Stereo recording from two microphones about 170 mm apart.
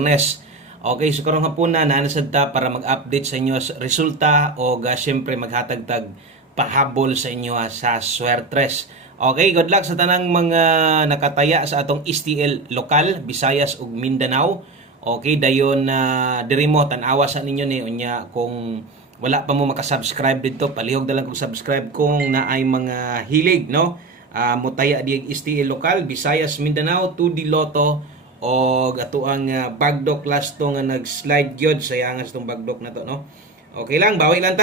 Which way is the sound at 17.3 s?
45° right (ahead or behind).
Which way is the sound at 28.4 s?
40° right (ahead or behind).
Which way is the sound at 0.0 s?
40° right (ahead or behind).